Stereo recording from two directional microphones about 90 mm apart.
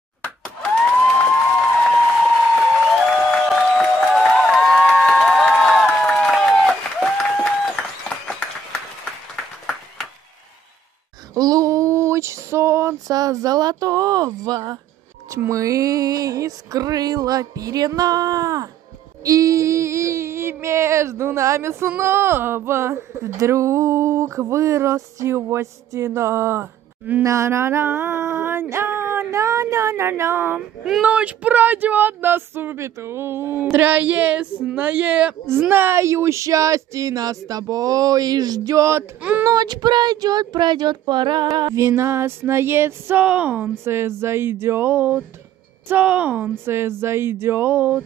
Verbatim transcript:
Луч солнца золотого тьмы скрыла пелена, и между нами снова вдруг вырос его стена. На-на-на, на-на-на-на-на. Ночь пройдет на суету троесное, знаю, счастье нас с тобой ждет. Ночь пройдет, пройдет пора, венасное солнце зайдет, солнце зайдет.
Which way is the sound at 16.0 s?
40° right (ahead or behind).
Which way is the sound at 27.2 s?
35° right (ahead or behind).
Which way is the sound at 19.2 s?
40° right (ahead or behind).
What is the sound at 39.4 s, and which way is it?
Speech, 45° right (ahead or behind).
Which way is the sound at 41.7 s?
35° right (ahead or behind).